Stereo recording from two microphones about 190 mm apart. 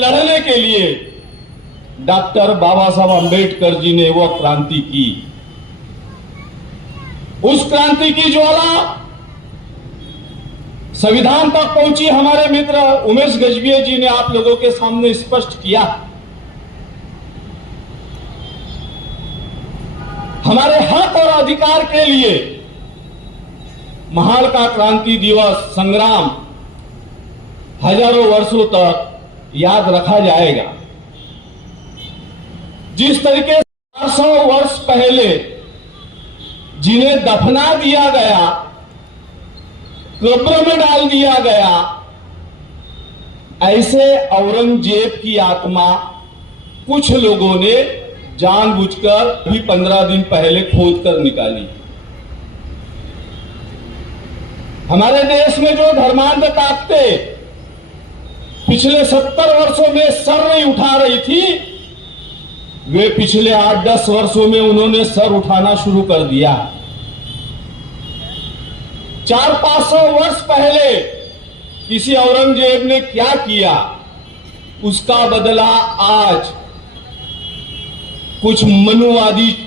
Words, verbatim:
लड़ने के लिए डॉक्टर बाबा साहब अंबेडकर जी ने वो क्रांति की। उस क्रांति की ज्वाला संविधान तक पहुंची। हमारे मित्र उमेश गजभिये जी ने आप लोगों के सामने स्पष्ट किया। हमारे हक और अधिकार के लिए महाल का क्रांति दिवस संग्राम हजारों वर्षों तक याद रखा जाएगा। जिस तरीके से चार सौ वर्ष पहले जिन्हें दफना दिया गया, कब्र में डाल दिया गया, ऐसे औरंगजेब की आत्मा कुछ लोगों ने जानबूझकर भी पंद्रह दिन पहले खोद कर निकाली। हमारे देश में जो धर्मांध ताकतें पिछले सत्तर वर्षों में सर नहीं उठा रही थी, वे पिछले आठ दस वर्षों में उन्होंने सर उठाना शुरू कर दिया। चार पांच सौ वर्ष पहले किसी औरंगजेब ने क्या किया, उसका बदला आज कुछ मनुवादी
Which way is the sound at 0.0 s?
35° right (ahead or behind).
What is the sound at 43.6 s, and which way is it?
A man's voice, 35° right (ahead or behind).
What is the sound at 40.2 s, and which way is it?
A man's voice, 35° right (ahead or behind).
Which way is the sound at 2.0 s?
35° right (ahead or behind).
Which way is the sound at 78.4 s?
35° right (ahead or behind).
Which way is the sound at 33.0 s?
35° right (ahead or behind).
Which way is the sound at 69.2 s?
35° right (ahead or behind).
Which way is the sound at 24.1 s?
35° right (ahead or behind).